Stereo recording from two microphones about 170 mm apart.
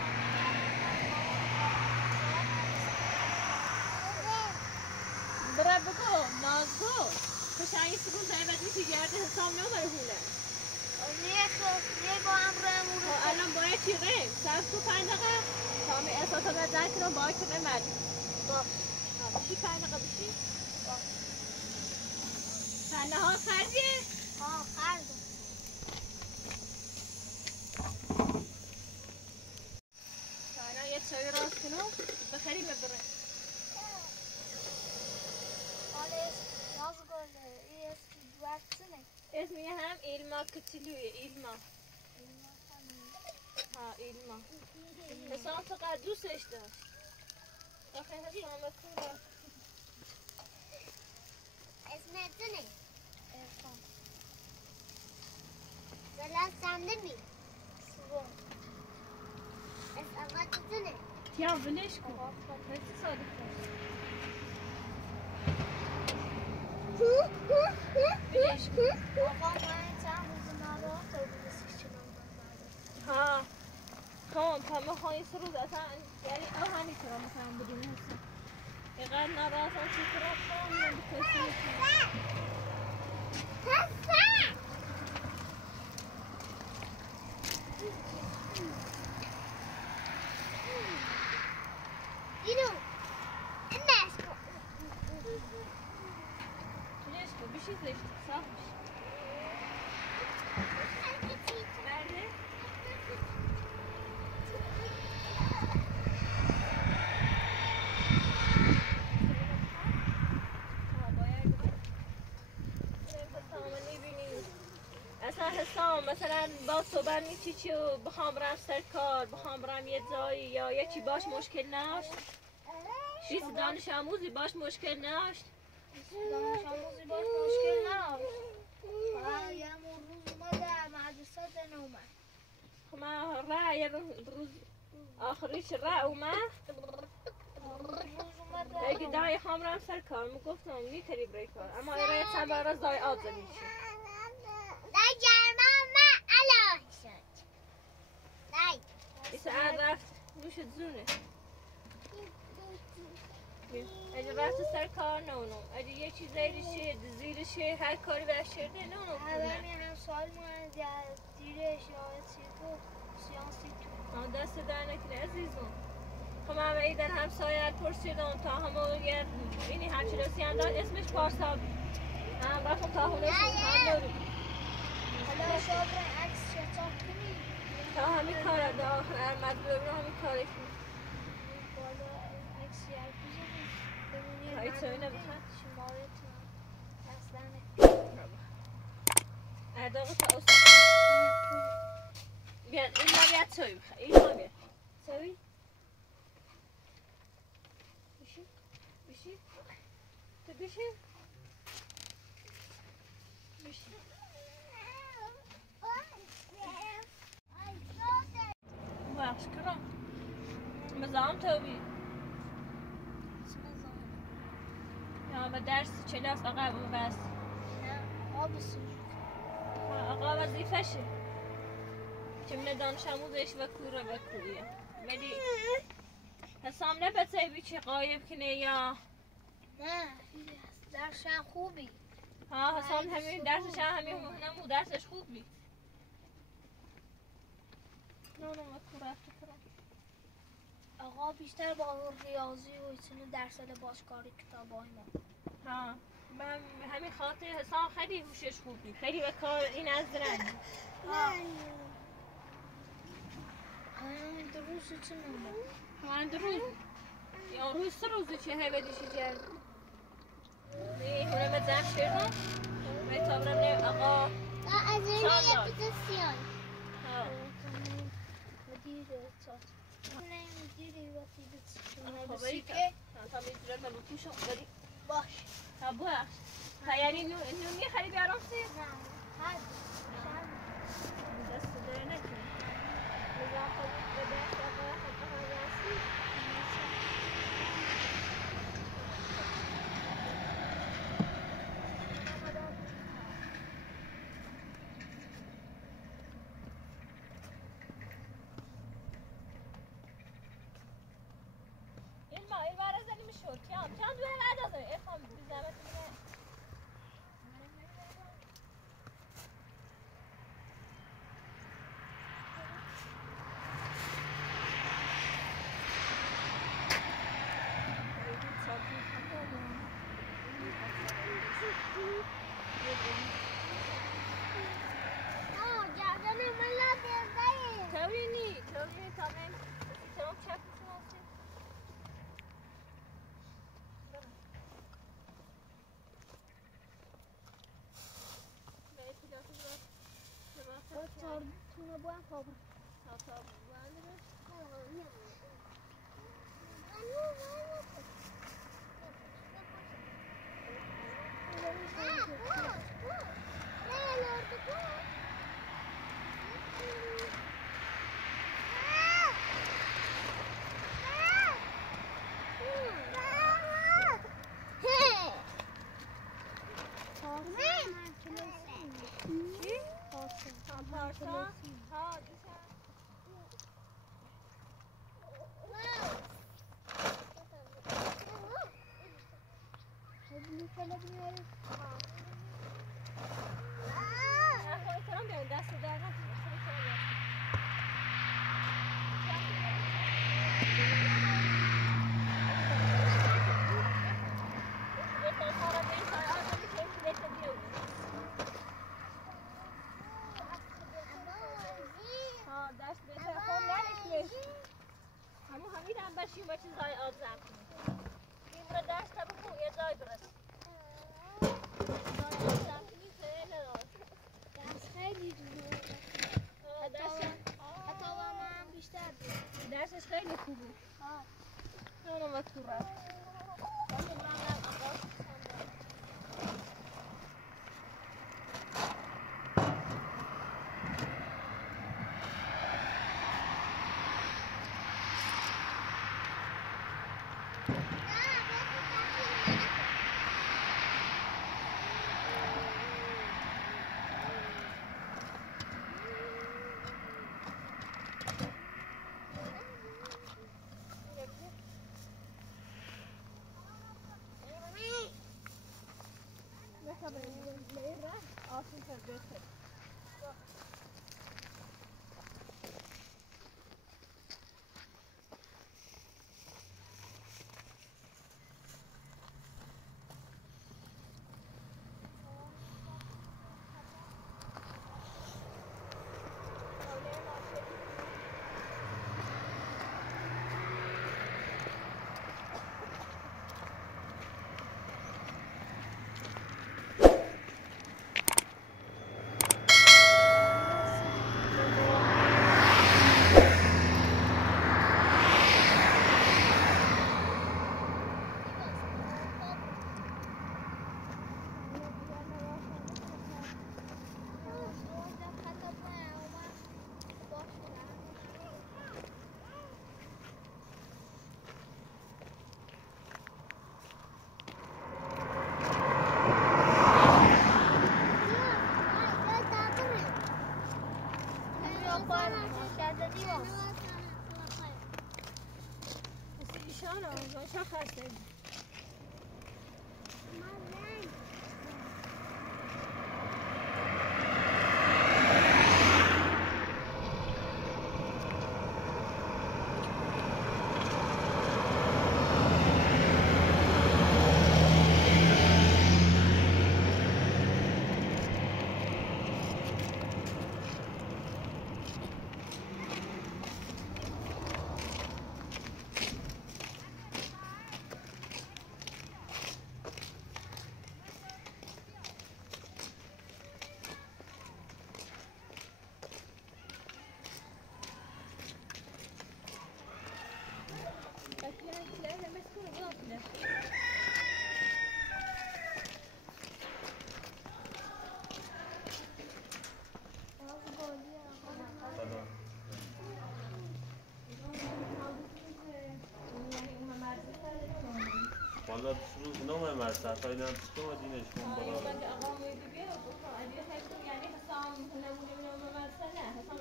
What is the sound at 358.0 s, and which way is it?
Cat, 35° right (ahead or behind).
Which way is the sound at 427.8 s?
45° right (ahead or behind).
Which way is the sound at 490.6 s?
40° left (ahead or behind).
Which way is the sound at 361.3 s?
80° right.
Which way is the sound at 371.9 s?
10° right (ahead or behind).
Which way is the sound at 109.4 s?
40° right (ahead or behind).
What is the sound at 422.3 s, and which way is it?
Speech, 30° right (ahead or behind).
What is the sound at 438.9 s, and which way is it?
Vehicle, 25° right (ahead or behind).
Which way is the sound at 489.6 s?
Centre (ahead or behind).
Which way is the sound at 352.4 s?
20° right (ahead or behind).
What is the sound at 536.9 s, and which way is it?
Boat, 5° right (ahead or behind).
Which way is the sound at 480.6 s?
90° right.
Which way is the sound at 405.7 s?
15° right (ahead or behind).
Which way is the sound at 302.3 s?
35° right (ahead or behind).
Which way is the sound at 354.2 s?
20° right (ahead or behind).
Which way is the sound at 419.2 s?
50° right (ahead or behind).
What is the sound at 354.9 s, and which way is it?
Vehicle, 90° right.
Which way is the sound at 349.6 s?
50° right (ahead or behind).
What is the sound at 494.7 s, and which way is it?
Vehicle, 20° right (ahead or behind).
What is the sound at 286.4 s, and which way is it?
Vehicle, 35° right (ahead or behind).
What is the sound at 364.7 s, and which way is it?
Babbling, 30° right (ahead or behind).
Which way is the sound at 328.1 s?
70° right (ahead or behind).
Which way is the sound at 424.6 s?
45° right (ahead or behind).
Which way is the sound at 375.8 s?
35° right (ahead or behind).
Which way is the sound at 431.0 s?
60° right (ahead or behind).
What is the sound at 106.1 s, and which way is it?
Vehicle, 60° right (ahead or behind).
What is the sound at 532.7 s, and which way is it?
Vehicle, 25° right (ahead or behind).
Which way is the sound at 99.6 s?
75° right (ahead or behind).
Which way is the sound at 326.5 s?
70° right (ahead or behind).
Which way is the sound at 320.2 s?
25° right (ahead or behind).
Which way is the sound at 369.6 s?
40° right (ahead or behind).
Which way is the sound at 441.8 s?
65° right (ahead or behind).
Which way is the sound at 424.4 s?
25° right (ahead or behind).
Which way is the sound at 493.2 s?
65° right (ahead or behind).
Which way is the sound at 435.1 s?
30° right (ahead or behind).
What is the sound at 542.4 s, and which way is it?
Vehicle, 45° left (ahead or behind).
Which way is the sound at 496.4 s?
60° right (ahead or behind).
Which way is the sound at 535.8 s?
35° right (ahead or behind).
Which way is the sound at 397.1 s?
30° right (ahead or behind).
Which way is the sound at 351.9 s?
25° right (ahead or behind).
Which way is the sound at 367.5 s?
25° right (ahead or behind).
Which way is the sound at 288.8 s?
60° right (ahead or behind).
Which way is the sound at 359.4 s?
35° right (ahead or behind).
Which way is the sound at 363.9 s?
20° right (ahead or behind).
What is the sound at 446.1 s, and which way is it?
Vehicle, 65° right (ahead or behind).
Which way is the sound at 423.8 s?
40° right (ahead or behind).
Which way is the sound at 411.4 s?
10° right (ahead or behind).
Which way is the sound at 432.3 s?
85° right.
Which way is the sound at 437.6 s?
25° right (ahead or behind).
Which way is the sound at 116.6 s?
Centre (ahead or behind).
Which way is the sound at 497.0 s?
25° right (ahead or behind).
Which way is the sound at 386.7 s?
35° right (ahead or behind).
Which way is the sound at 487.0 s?
Centre (ahead or behind).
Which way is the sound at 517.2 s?
45° left (ahead or behind).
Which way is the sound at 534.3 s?
50° right (ahead or behind).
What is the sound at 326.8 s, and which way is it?
Children playing, 55° right (ahead or behind).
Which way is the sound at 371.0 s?
10° right (ahead or behind).